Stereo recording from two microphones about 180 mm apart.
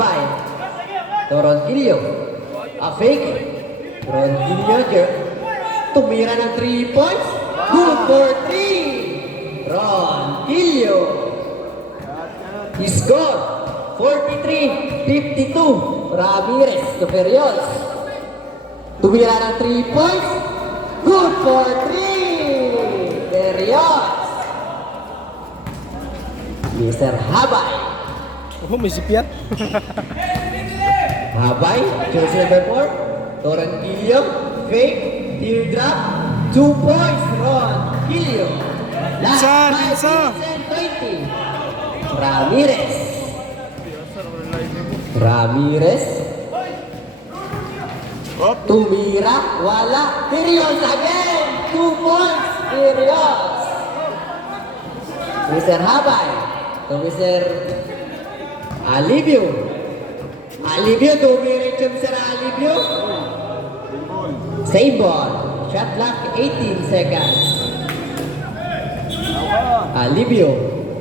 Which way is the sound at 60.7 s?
45° right (ahead or behind).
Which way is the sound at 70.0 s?
40° right (ahead or behind).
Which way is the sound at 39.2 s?
45° right (ahead or behind).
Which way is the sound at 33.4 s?
45° right (ahead or behind).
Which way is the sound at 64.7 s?
45° right (ahead or behind).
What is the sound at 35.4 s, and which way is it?
A man's voice, 45° right (ahead or behind).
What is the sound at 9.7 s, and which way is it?
A woman's voice, 50° right (ahead or behind).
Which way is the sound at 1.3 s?
45° right (ahead or behind).